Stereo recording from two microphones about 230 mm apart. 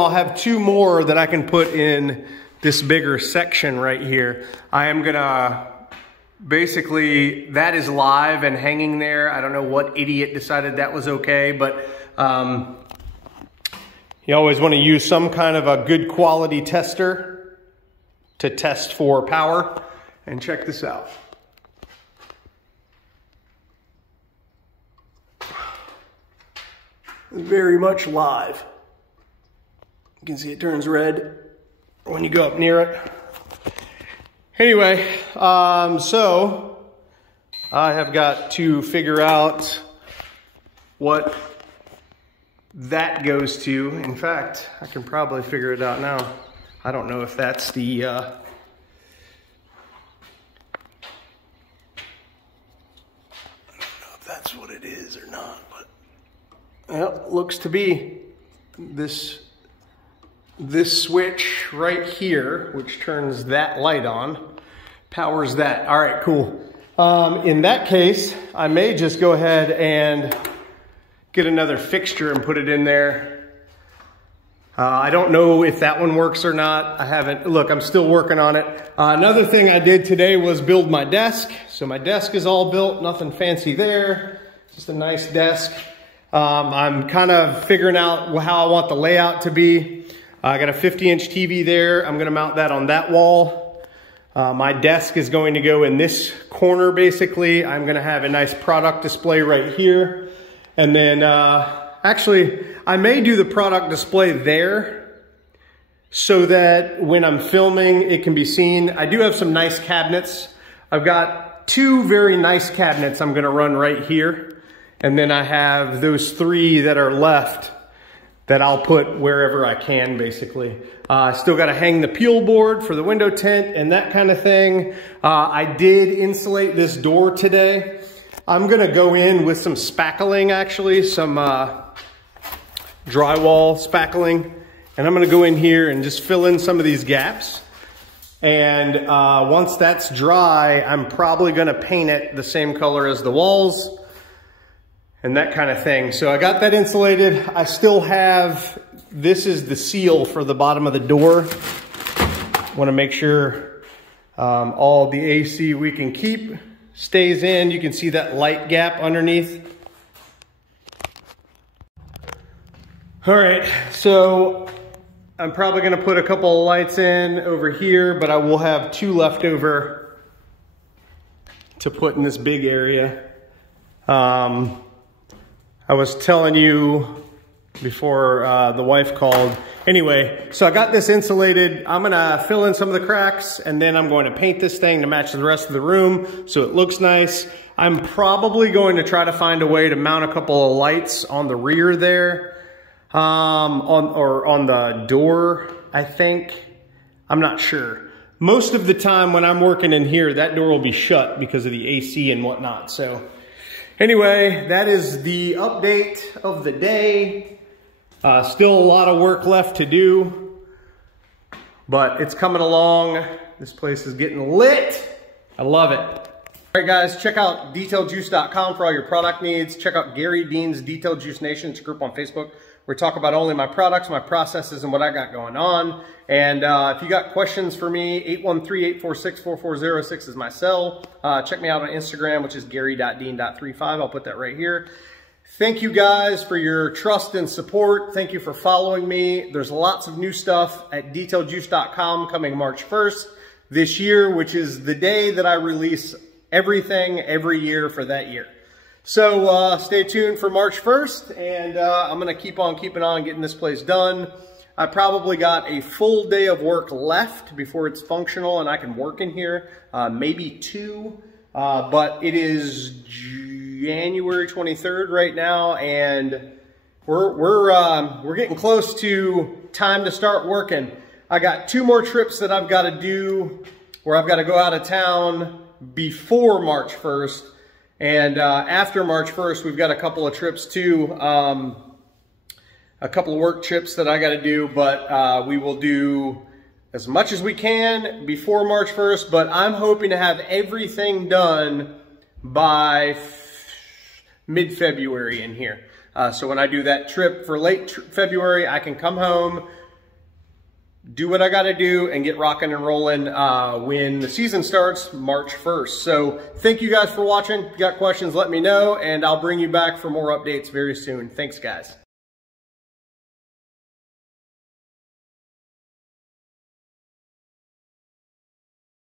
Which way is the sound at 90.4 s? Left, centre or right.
Centre.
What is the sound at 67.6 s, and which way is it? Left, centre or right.
A man's voice, centre.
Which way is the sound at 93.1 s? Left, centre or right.
Centre.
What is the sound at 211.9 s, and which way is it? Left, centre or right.
A man's voice, centre.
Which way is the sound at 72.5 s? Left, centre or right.
Centre.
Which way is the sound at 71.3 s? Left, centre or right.
Centre.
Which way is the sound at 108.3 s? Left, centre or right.
Centre.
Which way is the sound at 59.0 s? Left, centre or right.
Centre.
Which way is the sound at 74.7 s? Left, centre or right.
Centre.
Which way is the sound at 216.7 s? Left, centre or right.
Centre.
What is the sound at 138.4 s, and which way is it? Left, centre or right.
A man's voice, right.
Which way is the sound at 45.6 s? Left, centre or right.
Centre.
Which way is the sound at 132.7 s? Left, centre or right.
Centre.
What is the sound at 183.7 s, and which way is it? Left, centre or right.
A man's voice, right.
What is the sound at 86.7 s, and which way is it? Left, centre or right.
A man's voice, centre.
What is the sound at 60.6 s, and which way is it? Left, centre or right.
A man's voice, centre.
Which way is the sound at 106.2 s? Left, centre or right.
Centre.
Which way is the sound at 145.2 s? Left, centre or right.
Centre.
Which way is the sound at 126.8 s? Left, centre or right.
Right.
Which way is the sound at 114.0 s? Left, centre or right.
Centre.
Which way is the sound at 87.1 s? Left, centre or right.
Centre.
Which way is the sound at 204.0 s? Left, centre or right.
Centre.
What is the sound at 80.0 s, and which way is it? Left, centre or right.
A man's voice, centre.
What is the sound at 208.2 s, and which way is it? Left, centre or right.
A man's voice, right.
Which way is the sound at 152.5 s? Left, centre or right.
Centre.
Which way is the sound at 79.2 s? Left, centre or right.
Right.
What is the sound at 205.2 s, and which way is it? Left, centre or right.
Speech, centre.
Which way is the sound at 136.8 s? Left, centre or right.
Centre.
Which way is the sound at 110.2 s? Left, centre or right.
Right.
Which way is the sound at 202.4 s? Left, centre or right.
Right.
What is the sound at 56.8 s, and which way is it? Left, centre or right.
A man's voice, centre.